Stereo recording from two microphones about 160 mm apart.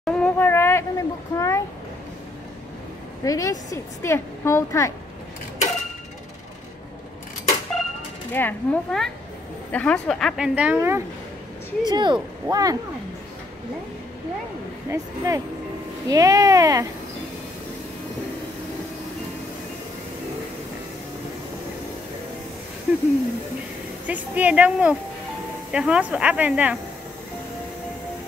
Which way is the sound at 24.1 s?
10° right (ahead or behind).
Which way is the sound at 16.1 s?
20° right (ahead or behind).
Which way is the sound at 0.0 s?
10° left (ahead or behind).